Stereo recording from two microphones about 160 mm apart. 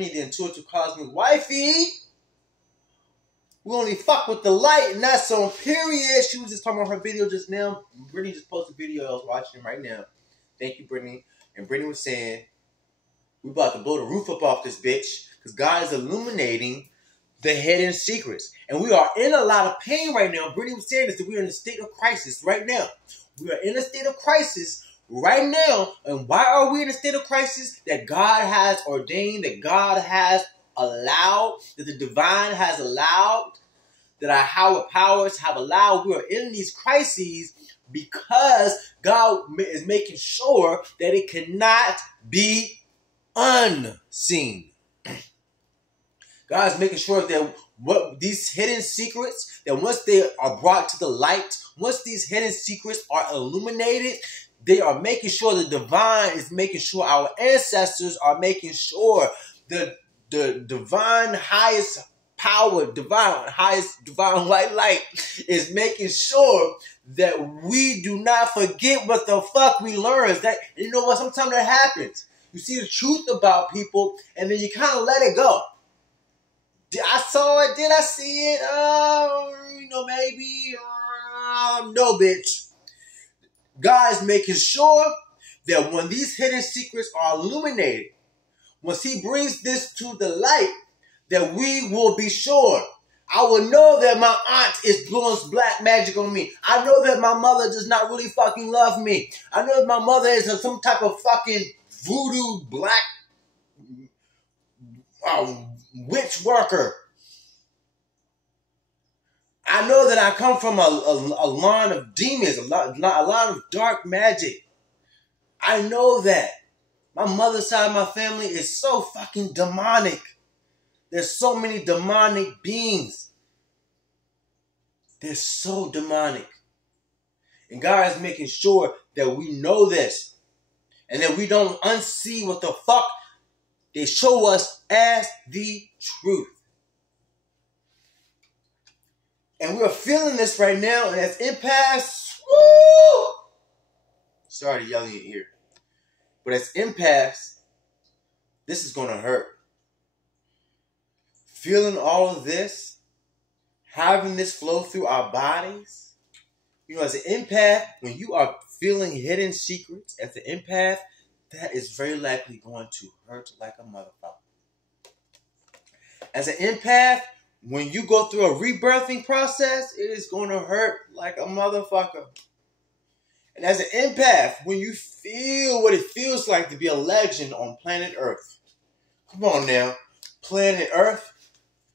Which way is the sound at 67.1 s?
10° right (ahead or behind).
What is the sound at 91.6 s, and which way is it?
Speech, 15° right (ahead or behind).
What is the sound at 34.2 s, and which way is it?
Speech, 10° right (ahead or behind).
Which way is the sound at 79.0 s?
10° left (ahead or behind).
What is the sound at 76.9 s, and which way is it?
Speech, 10° right (ahead or behind).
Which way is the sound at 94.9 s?
15° right (ahead or behind).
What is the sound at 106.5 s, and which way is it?
Speech, 15° right (ahead or behind).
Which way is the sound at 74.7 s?
10° right (ahead or behind).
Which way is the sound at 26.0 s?
15° right (ahead or behind).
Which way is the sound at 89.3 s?
20° right (ahead or behind).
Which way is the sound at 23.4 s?
15° right (ahead or behind).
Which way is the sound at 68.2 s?
10° right (ahead or behind).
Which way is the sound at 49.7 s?
15° right (ahead or behind).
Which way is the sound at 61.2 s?
10° right (ahead or behind).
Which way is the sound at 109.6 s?
15° right (ahead or behind).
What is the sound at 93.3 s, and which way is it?
Speech, 5° left (ahead or behind).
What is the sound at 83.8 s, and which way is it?
Speech, 10° right (ahead or behind).